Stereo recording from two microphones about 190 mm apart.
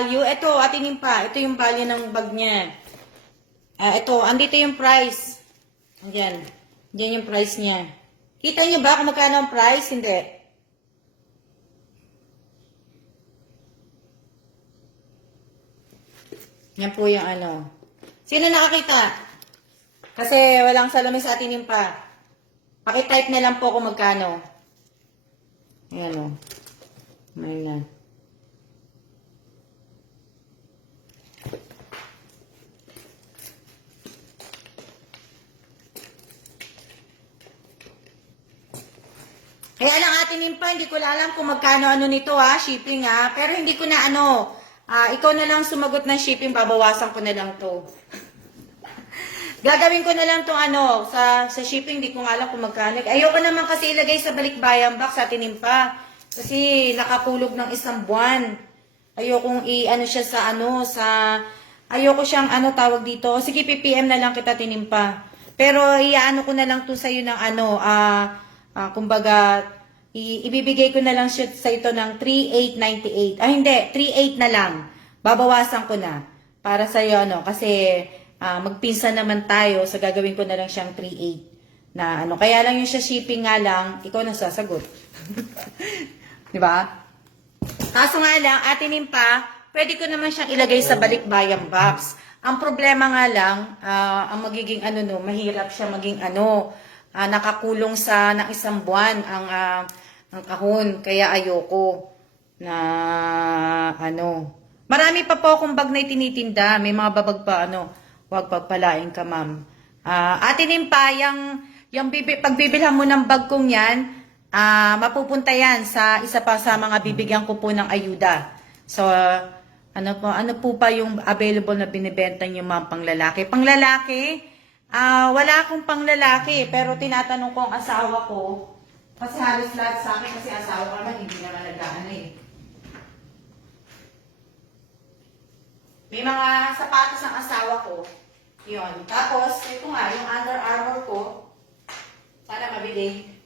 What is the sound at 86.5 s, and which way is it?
Speech, 15° left (ahead or behind).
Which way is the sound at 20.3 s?
20° left (ahead or behind).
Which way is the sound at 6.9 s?
25° left (ahead or behind).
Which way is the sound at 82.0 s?
10° left (ahead or behind).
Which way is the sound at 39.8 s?
15° left (ahead or behind).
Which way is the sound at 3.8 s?
25° left (ahead or behind).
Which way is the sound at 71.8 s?
10° left (ahead or behind).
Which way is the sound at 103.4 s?
5° right (ahead or behind).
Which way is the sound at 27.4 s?
25° left (ahead or behind).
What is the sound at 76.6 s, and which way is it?
A woman's voice, 10° left (ahead or behind).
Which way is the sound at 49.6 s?
15° left (ahead or behind).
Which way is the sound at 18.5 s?
25° left (ahead or behind).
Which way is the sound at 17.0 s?
25° left (ahead or behind).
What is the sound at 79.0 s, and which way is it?
A woman's voice, 10° left (ahead or behind).